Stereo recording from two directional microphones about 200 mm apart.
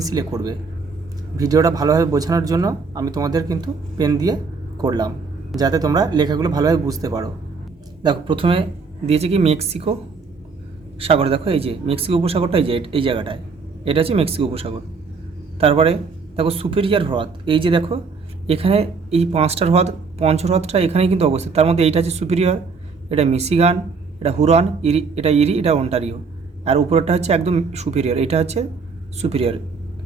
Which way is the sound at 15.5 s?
30° right (ahead or behind).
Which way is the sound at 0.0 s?
20° right (ahead or behind).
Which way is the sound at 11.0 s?
30° right (ahead or behind).